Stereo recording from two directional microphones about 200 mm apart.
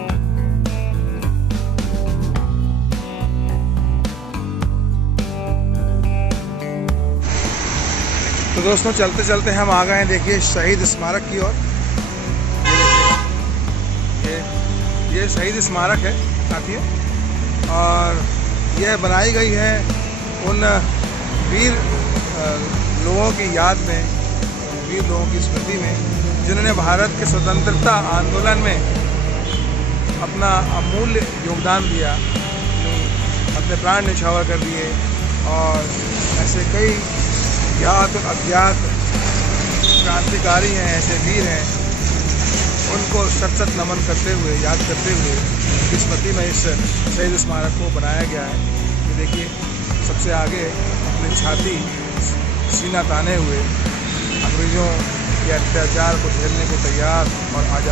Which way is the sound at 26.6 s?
10° left (ahead or behind).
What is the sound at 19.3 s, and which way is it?
Speech, 20° left (ahead or behind).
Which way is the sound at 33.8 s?
5° left (ahead or behind).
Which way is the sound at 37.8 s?
10° left (ahead or behind).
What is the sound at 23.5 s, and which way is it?
Speech, 10° left (ahead or behind).